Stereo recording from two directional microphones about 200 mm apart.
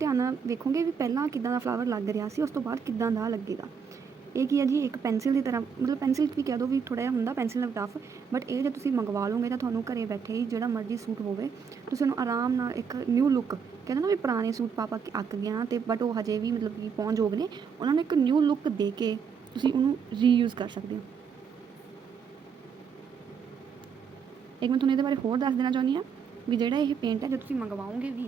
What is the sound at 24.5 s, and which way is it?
Speech, 25° right (ahead or behind).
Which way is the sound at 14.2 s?
15° right (ahead or behind).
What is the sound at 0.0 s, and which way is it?
Speech, 15° right (ahead or behind).